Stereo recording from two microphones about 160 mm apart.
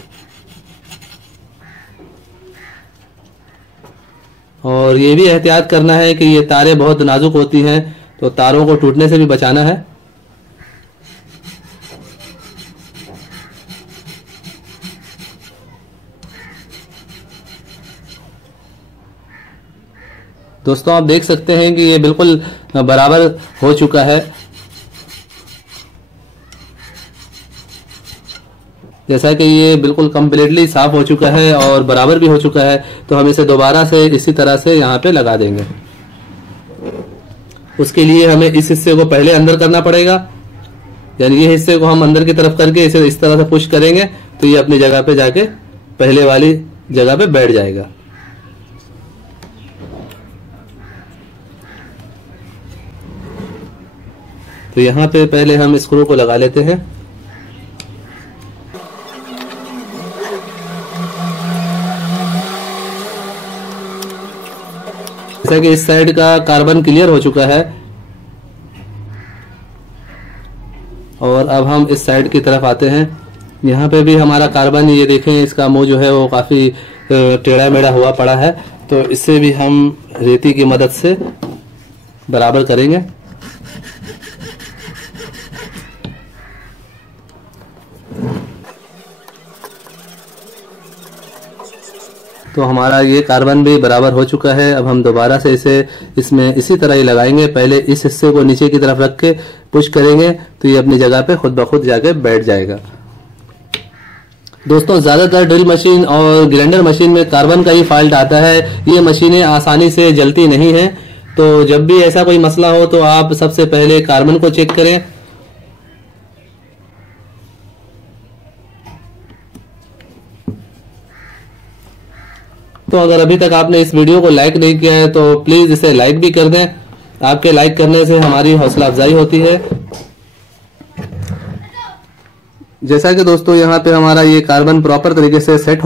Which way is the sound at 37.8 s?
45° left (ahead or behind).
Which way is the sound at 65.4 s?
40° left (ahead or behind).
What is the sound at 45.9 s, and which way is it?
A man's voice, 45° left (ahead or behind).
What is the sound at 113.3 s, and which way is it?
A man's voice, 35° left (ahead or behind).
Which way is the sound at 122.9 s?
40° left (ahead or behind).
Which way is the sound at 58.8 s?
5° left (ahead or behind).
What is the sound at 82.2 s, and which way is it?
Speech, 40° left (ahead or behind).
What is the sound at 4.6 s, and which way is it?
Speech, 40° left (ahead or behind).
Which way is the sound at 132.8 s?
20° left (ahead or behind).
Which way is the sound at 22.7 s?
30° left (ahead or behind).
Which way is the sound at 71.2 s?
40° left (ahead or behind).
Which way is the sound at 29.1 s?
35° left (ahead or behind).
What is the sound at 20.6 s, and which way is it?
A man's voice, 25° left (ahead or behind).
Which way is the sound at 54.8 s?
50° left (ahead or behind).